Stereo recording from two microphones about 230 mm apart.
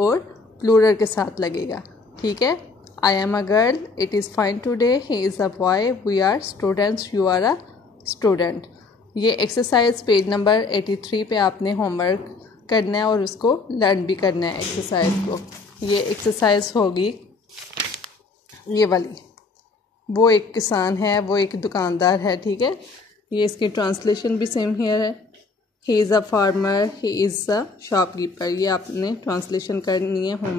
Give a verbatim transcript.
और प्लूरल के साथ लगेगा। ठीक है, I am a girl, it is fine today, he is a boy, we are students, you are a student. ये एक्सरसाइज पेज नंबर तिरासी पे आपने होमवर्क करना है और उसको लर्न भी करना है एक्सरसाइज को। ये एक्सरसाइज होगी ये वाली। वो एक किसान है, वो एक दुकानदार है। ठीक है, ये इसकी ट्रांसलेशन भी सेम हियर है। He is a farmer, he is a shopkeeper. ये आपने ट्रांसलेशन करनी है होम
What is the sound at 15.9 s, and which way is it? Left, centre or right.
Speech, centre.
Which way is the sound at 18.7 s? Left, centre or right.
Centre.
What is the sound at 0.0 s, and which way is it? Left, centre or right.
A woman's voice, centre.